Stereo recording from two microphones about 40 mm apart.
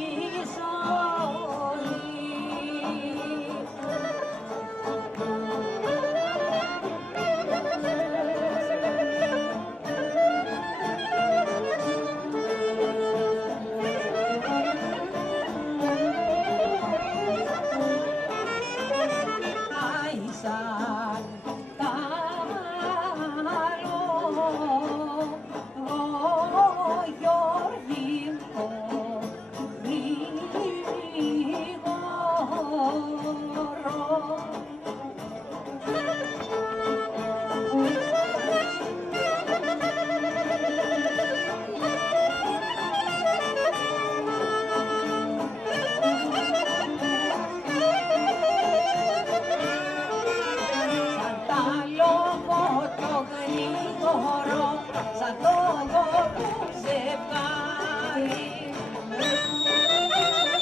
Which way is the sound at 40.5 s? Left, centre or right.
Centre.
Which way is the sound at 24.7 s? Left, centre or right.
Centre.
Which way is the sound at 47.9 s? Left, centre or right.
Centre.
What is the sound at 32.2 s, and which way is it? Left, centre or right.
Music, left.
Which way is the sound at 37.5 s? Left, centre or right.
Centre.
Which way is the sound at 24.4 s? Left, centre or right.
Left.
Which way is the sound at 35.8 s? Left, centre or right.
Centre.